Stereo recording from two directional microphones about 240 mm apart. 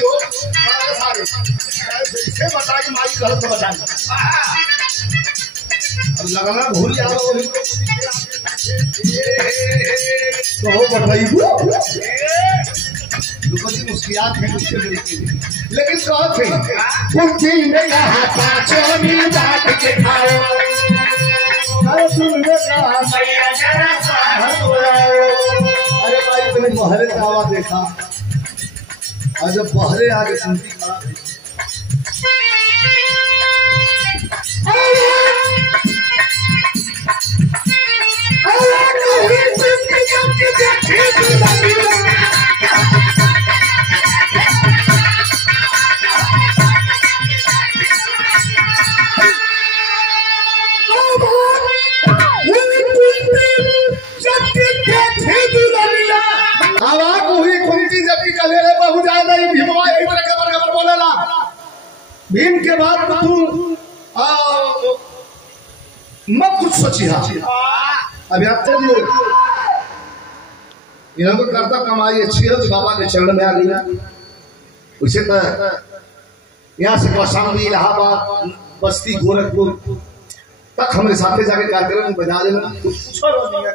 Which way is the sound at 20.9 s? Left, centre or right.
Right.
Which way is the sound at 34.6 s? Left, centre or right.
Right.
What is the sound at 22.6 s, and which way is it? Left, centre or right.
Music, right.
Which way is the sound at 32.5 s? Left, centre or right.
Right.